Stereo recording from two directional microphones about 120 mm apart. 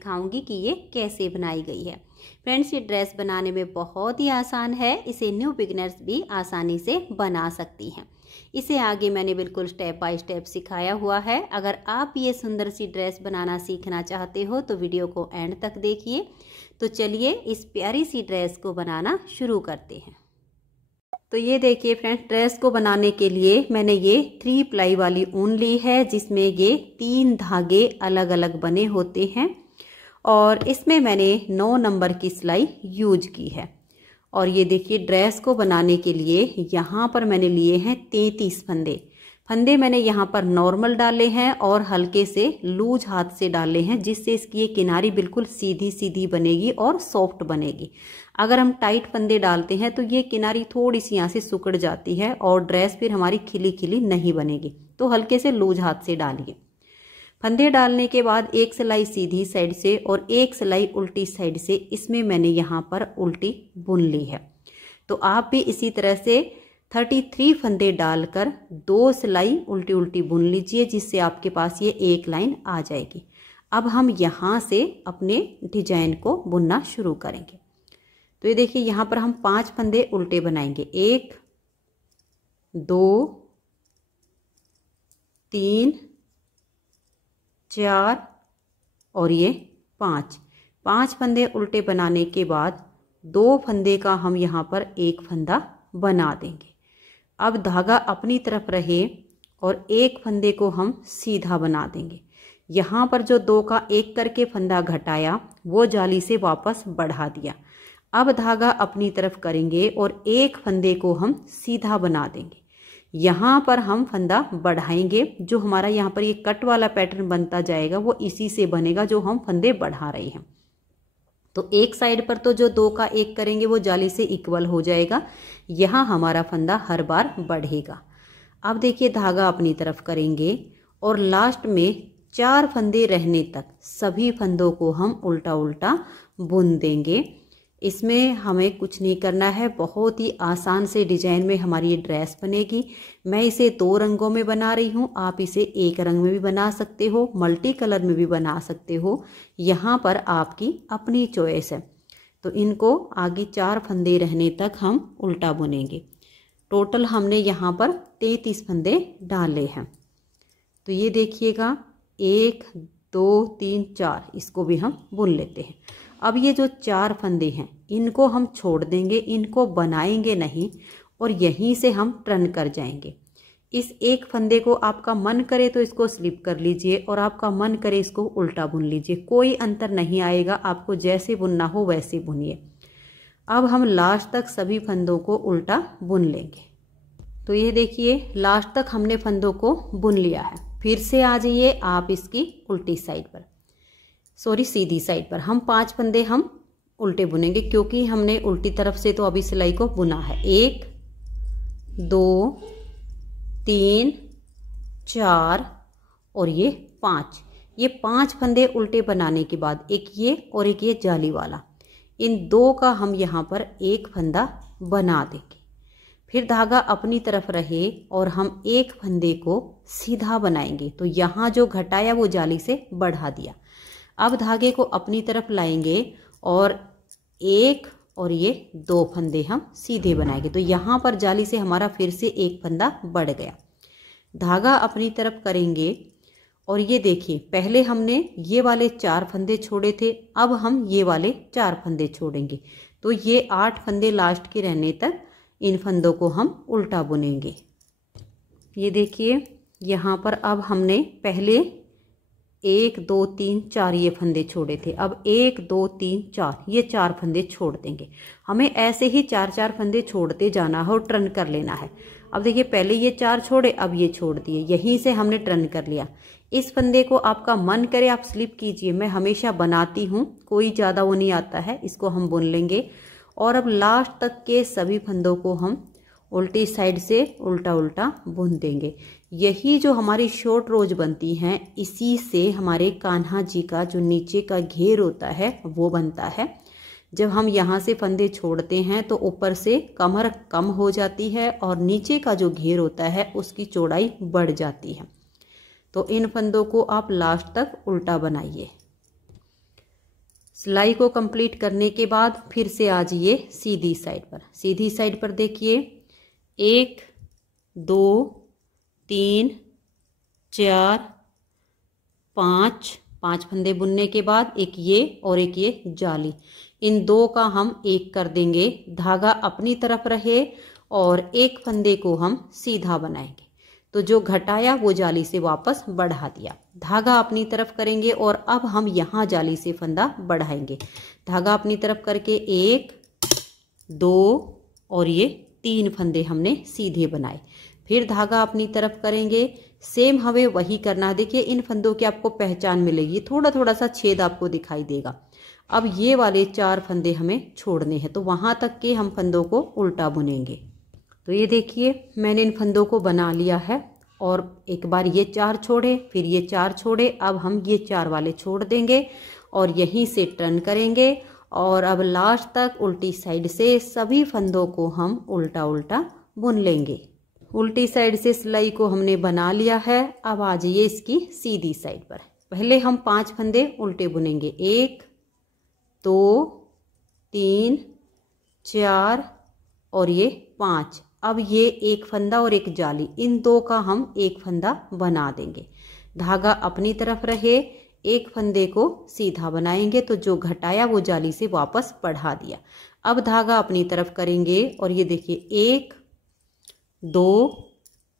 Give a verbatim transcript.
दिखाऊंगी कि ये कैसे बनाई गई है। फ्रेंड्स, ये ड्रेस बनाने में बहुत ही आसान है, इसे न्यू बिगिनर्स भी आसानी से बना सकती हैं। इसे आगे मैंने बिल्कुल स्टेप बाय स्टेप सिखाया हुआ है। अगर आप ये सुंदर सी ड्रेस बनाना सीखना चाहते हो तो वीडियो को एंड तक देखिए। तो चलिए इस प्यारी सी ड्रेस को बनाना शुरू करते हैं। तो ये देखिए फ्रेंड्स, ड्रेस को बनाने के लिए मैंने ये थ्री प्लाई वाली ऊन ली है, जिसमें ये तीन धागे अलग अलग बने होते हैं और इसमें मैंने नौ नंबर की सिलाई यूज की है। और ये देखिए ड्रेस को बनाने के लिए यहाँ पर मैंने लिए हैं तैंतीस फंदे। फंदे मैंने यहाँ पर नॉर्मल डाले हैं और हल्के से लूज हाथ से डाले हैं, जिससे इसकी ये किनारी बिल्कुल सीधी सीधी बनेगी और सॉफ्ट बनेगी। अगर हम टाइट फंदे डालते हैं तो ये किनारी थोड़ी सी यहाँ से सिकुड़ जाती है और ड्रेस फिर हमारी खिली खिली नहीं बनेगी। तो हल्के से लूज हाथ से डालिए। फंदे डालने के बाद एक सिलाई सीधी साइड से और एक सिलाई उल्टी साइड से इसमें मैंने यहाँ पर उल्टी बुन ली है। तो आप भी इसी तरह से तैंतीस फंदे डालकर दो सिलाई उल्टी उल्टी बुन लीजिए, जिससे आपके पास ये एक लाइन आ जाएगी। अब हम यहाँ से अपने डिजाइन को बुनना शुरू करेंगे। तो ये देखिए यहाँ पर हम पांच फंदे उल्टे बनाएंगे। एक, दो, तीन, चार और ये पांच। पांच फंदे उल्टे बनाने के बाद दो फंदे का हम यहाँ पर एक फंदा बना देंगे। अब धागा अपनी तरफ रहे और एक फंदे को हम सीधा बना देंगे। यहाँ पर जो दो का एक करके फंदा घटाया वो जाली से वापस बढ़ा दिया। अब धागा अपनी तरफ करेंगे और एक फंदे को हम सीधा बना देंगे। यहाँ पर हम फंदा बढ़ाएंगे। जो हमारा यहाँ पर ये कट वाला पैटर्न बनता जाएगा वो इसी से बनेगा, जो हम फंदे बढ़ा रहे हैं। तो एक साइड पर तो जो दो का एक करेंगे वो जाली से इक्वल हो जाएगा। यहाँ हमारा फंदा हर बार बढ़ेगा। अब देखिए धागा अपनी तरफ करेंगे और लास्ट में चार फंदे रहने तक सभी फंदों को हम उल्टा उल्टा बुन देंगे। इसमें हमें कुछ नहीं करना है, बहुत ही आसान से डिजाइन में हमारी ये ड्रेस बनेगी। मैं इसे दो रंगों में बना रही हूँ, आप इसे एक रंग में भी बना सकते हो, मल्टी कलर में भी बना सकते हो। यहाँ पर आपकी अपनी चॉइस है। तो इनको आगे चार फंदे रहने तक हम उल्टा बुनेंगे। टोटल हमने यहाँ पर तैंतीस फंदे डाले हैं। तो ये देखिएगा एक, दो, तीन, चार, इसको भी हम बुन लेते हैं। अब ये जो चार फंदे हैं इनको हम छोड़ देंगे, इनको बनाएंगे नहीं और यहीं से हम टर्न कर जाएंगे। इस एक फंदे को आपका मन करे तो इसको स्लिप कर लीजिए और आपका मन करे इसको उल्टा बुन लीजिए, कोई अंतर नहीं आएगा। आपको जैसे बुनना हो वैसे बुनिए। अब हम लास्ट तक सभी फंदों को उल्टा बुन लेंगे। तो ये देखिए लास्ट तक हमने फंदों को बुन लिया है। फिर से आ जाइए आप इसकी उल्टी साइड पर, सॉरी सीधी साइड पर। हम पांच फंदे हम उल्टे बुनेंगे क्योंकि हमने उल्टी तरफ से तो अभी सिलाई को बुना है। एक, दो, तीन, चार और ये पांच। ये पांच फंदे उल्टे बनाने के बाद एक ये और एक ये जाली वाला, इन दो का हम यहाँ पर एक फंदा बना देंगे। फिर धागा अपनी तरफ रहे और हम एक फंदे को सीधा बनाएंगे। तो यहाँ जो घटाया वो जाली से बढ़ा दिया। अब धागे को अपनी तरफ लाएंगे और एक और ये दो फंदे हम सीधे बनाएंगे। तो यहाँ पर जाली से हमारा फिर से एक फंदा बढ़ गया। धागा अपनी तरफ करेंगे और ये देखिए, पहले हमने ये वाले चार फंदे छोड़े थे, अब हम ये वाले चार फंदे छोड़ेंगे। तो ये आठ फंदे लास्ट के रहने तक इन फंदों को हम उल्टा बुनेंगे। ये देखिए, यहाँ पर अब हमने पहले एक दो तीन चार ये फंदे छोड़े थे, अब एक दो तीन चार ये चार फंदे छोड़ देंगे। हमें ऐसे ही चार चार फंदे छोड़ते जाना है और टर्न कर लेना है। अब देखिए, पहले ये चार छोड़े, अब ये छोड़ दिए, यहीं से हमने टर्न कर लिया। इस फंदे को आपका मन करे आप स्लिप कीजिए, मैं हमेशा बनाती हूँ, कोई ज़्यादा वो नहीं आता है। इसको हम बुन लेंगे और अब लास्ट तक के सभी फंदों को हम उल्टी साइड से उल्टा उल्टा बुन देंगे। यही जो हमारी शॉर्ट रोज बनती हैं, इसी से हमारे कान्हा जी का जो नीचे का घेर होता है वो बनता है। जब हम यहाँ से फंदे छोड़ते हैं तो ऊपर से कमर कम हो जाती है और नीचे का जो घेर होता है उसकी चौड़ाई बढ़ जाती है। तो इन फंदों को आप लास्ट तक उल्टा बनाइए। सिलाई को कंप्लीट करने के बाद फिर से आ जाइए सीधी साइड पर। सीधी साइड पर देखिए, एक दो तीन चार पाँच पांच फंदे बुनने के बाद एक ये और एक ये जाली, इन दो का हम एक कर देंगे। धागा अपनी तरफ रहे और एक फंदे को हम सीधा बनाएंगे। तो जो घटाया वो जाली से वापस बढ़ा दिया। धागा अपनी तरफ करेंगे और अब हम यहाँ जाली से फंदा बढ़ाएंगे। धागा अपनी तरफ करके एक दो और ये तीन फंदे हमने सीधे बनाए। फिर धागा अपनी तरफ करेंगे, सेम हमें वही करना है। देखिए, इन फंदों की आपको पहचान मिलेगी, थोड़ा थोड़ा सा छेद आपको दिखाई देगा। अब ये वाले चार फंदे हमें छोड़ने हैं, तो वहाँ तक के हम फंदों को उल्टा बुनेंगे। तो ये देखिए, मैंने इन फंदों को बना लिया है और एक बार ये चार छोड़े, फिर ये चार छोड़े, अब हम ये चार वाले छोड़ देंगे और यहीं से टर्न करेंगे और अब लास्ट तक उल्टी साइड से सभी फंदों को हम उल्टा उल्टा बुन लेंगे। उल्टी साइड से सिलाई को हमने बना लिया है। अब आ जाइए इसकी सीधी साइड पर। पहले हम पांच फंदे उल्टे बुनेंगे, एक दो तीन चार और ये पाँच। अब ये एक फंदा और एक जाली, इन दो का हम एक फंदा बना देंगे। धागा अपनी तरफ रहे, एक फंदे को सीधा बनाएंगे, तो जो घटाया वो जाली से वापस बढ़ा दिया। अब धागा अपनी तरफ करेंगे और ये देखिए, एक दो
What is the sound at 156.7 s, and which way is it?
A woman's voice, 40° left (ahead or behind).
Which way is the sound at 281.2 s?
25° left (ahead or behind).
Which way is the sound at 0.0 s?
20° left (ahead or behind).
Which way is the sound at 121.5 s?
25° left (ahead or behind).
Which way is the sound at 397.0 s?
60° left (ahead or behind).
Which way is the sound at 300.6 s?
25° left (ahead or behind).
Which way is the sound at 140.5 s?
25° left (ahead or behind).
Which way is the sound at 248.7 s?
15° left (ahead or behind).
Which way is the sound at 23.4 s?
20° left (ahead or behind).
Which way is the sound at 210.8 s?
25° left (ahead or behind).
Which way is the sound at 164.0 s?
25° left (ahead or behind).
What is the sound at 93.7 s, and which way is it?
Speech, 20° left (ahead or behind).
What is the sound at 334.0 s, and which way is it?
A woman's voice, 65° left (ahead or behind).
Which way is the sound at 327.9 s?
30° left (ahead or behind).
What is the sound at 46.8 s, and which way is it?
A woman's voice, 20° left (ahead or behind).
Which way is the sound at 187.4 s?
25° left (ahead or behind).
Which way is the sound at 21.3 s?
20° left (ahead or behind).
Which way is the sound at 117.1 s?
20° left (ahead or behind).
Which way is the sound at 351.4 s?
20° left (ahead or behind).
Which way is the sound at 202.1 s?
25° left (ahead or behind).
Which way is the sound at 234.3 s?
30° left (ahead or behind).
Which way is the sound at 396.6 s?
40° left (ahead or behind).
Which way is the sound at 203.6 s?
25° left (ahead or behind).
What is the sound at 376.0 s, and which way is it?
A woman's voice, 25° left (ahead or behind).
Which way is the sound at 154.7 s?
60° left (ahead or behind).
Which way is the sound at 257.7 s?
20° left (ahead or behind).